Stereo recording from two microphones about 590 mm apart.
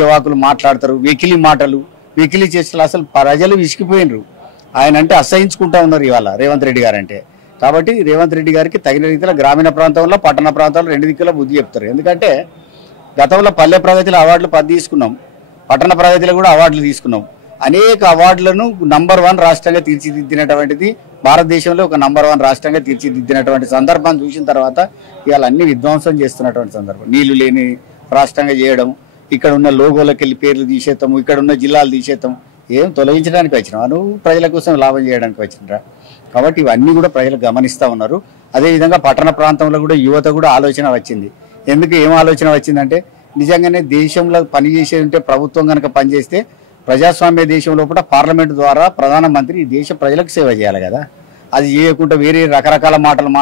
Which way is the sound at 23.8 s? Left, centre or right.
Left.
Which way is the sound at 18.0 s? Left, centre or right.
Left.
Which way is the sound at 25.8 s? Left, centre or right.
Left.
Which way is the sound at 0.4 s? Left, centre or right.
Left.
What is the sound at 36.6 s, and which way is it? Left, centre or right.
A man's voice, left.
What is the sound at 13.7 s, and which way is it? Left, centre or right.
A man's voice, left.